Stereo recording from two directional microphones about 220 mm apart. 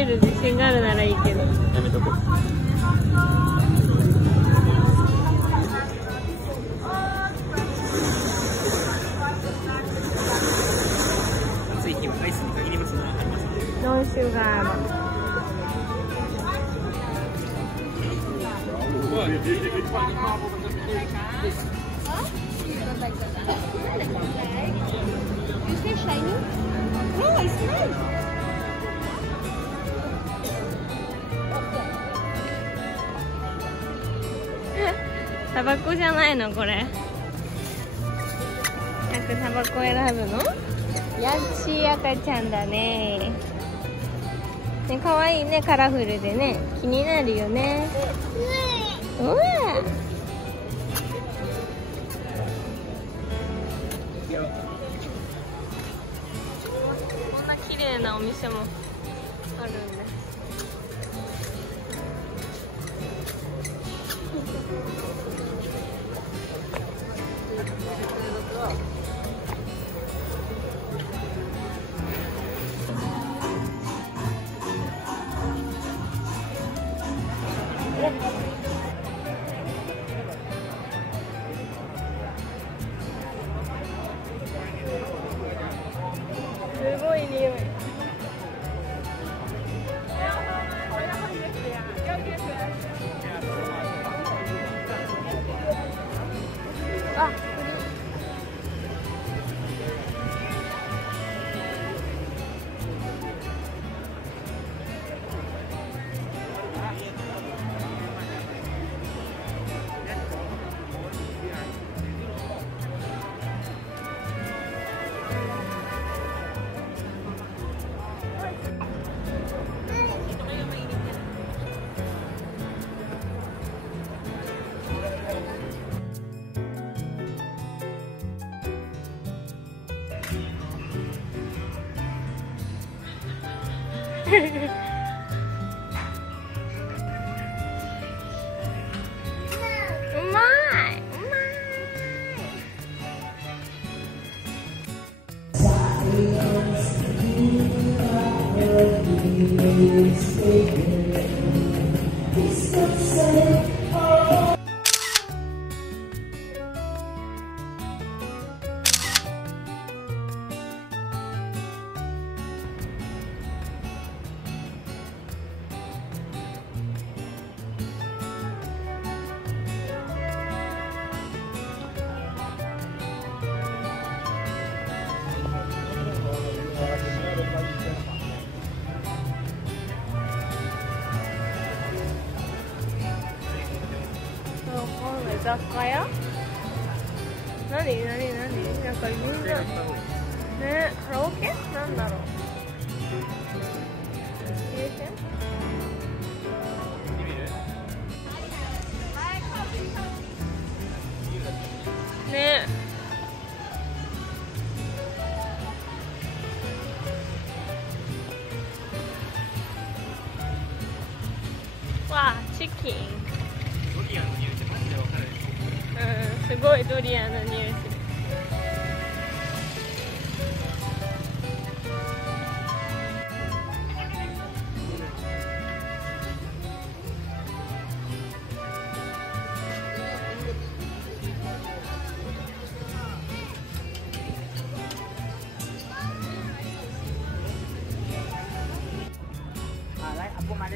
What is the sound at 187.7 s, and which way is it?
Speech, 5° right (ahead or behind).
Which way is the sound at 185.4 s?
5° right (ahead or behind).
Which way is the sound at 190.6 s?
5° right (ahead or behind).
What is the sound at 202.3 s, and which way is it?
Music, 10° right (ahead or behind).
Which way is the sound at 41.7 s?
10° right (ahead or behind).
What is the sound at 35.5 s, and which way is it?
Speech, centre (ahead or behind).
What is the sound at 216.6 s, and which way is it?
Music, 20° right (ahead or behind).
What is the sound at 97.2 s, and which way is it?
Music, 15° right (ahead or behind).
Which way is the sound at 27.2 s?
30° right (ahead or behind).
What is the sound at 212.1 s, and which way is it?
Music, 5° left (ahead or behind).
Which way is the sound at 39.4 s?
5° right (ahead or behind).